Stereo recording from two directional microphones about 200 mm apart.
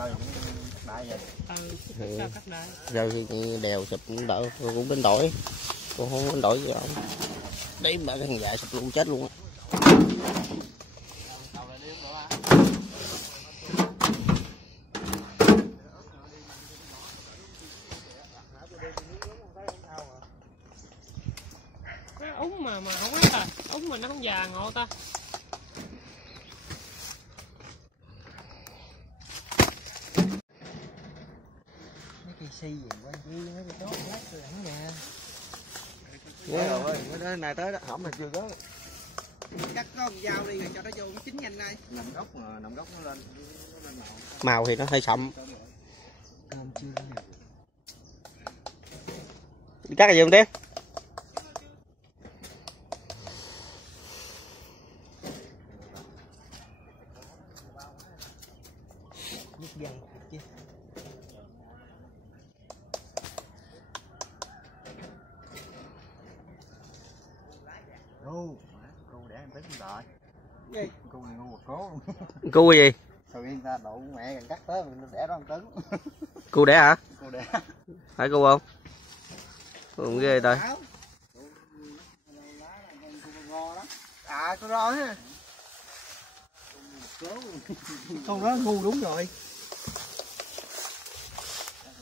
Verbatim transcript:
Rơi đèo sụp cũng đỡ, cũng đánh đổi, cũng không đánh đổi gì không. Đấy mà cái thằng già sụp luôn chết luôn á. Cái úng mà mà không biết à, úng mà nó không già ngộ ta. Xì gì quá chứ mấy cái chốt lát tôi ẩn nè. Quá rồi, cái này tới đó, hỏng là chưa có. Cắt có con dao đi rồi cho nó vô nó chín nhanh đây. Nằm gốc mà, nằm gốc nó lên, nó lên màu. Màu thì nó hơi sậm. Cơm chưa nè. Đi cắt cái gì không Tiến? Nhức dây chứ. Cu, cu để em tính đợi. Gì? Cu này ngu một cố. Cu gì? Thôi yên ta đậu mẹ gần cắt tới mình đẻ đó ăn trứng. Cu đẻ hả? Cu đẻ. Phải cu không? Cu ghê trời. À con ro á. Con đó ngu đúng rồi.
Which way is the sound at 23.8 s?
30° left (ahead or behind).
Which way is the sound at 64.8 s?
40° left (ahead or behind).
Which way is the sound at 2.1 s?
50° left (ahead or behind).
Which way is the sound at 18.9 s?
10° right (ahead or behind).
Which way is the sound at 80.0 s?
5° left (ahead or behind).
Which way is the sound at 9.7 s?
5° left (ahead or behind).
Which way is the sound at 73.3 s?
Centre (ahead or behind).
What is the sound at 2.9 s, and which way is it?
Speech, 15° left (ahead or behind).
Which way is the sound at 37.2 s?
5° right (ahead or behind).